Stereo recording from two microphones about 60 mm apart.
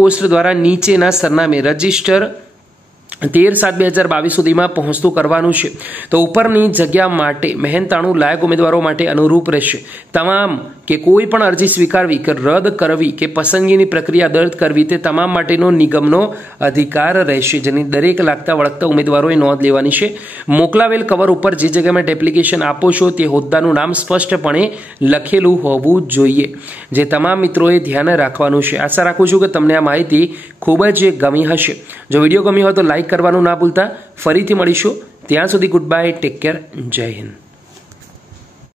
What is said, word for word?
Post દ્વારા નીચેના સરનામે રજિસ્ટર તેર સાત બે હજાર બાવીસ સુધીમાં પહોંચતું કરવાનું છે। તો ઉપરની જગ્યા માટે મહેનતાણું લાયક ઉમેદવારો માટે અનુરૂપ રહેશે। તમામ કે કોઈ પણ અરજી સ્વીકારવી કે રદ કરવી કે પસંદગીની પ્રક્રિયા દર્જ કરવી તે તમામ માટેનો નિગમનો અધિકાર રહેશે, જેની દરેક લાગતા વળગતા ઉમેદવારોએ નોંધ લેવાની છે। મોકલાવેલ કવર ઉપર જે જગ્યા માટે એપ્લિકેશન આપો છો તે હોદ્દાનું નામ સ્પષ્ટપણે લખેલું હોવું જોઈએ, જે તમામ મિત્રોએ ધ્યાન રાખવાનું છે। આશા રાખું છું કે તમને આ માહિતી ખૂબ જ ગમી હશે। જો વિડીયો ગમ્યો હોય તો લાઈક કરવાનું ના ભૂલતા। ફરીથી મળીશું, ત્યાં સુધી ગુડ બાય, ટેક કેર, જય હિન્દ।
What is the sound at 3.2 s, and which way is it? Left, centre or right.
Speech, right.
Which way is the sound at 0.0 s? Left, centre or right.
Centre.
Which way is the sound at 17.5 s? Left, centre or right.
Right.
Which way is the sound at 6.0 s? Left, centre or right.
Right.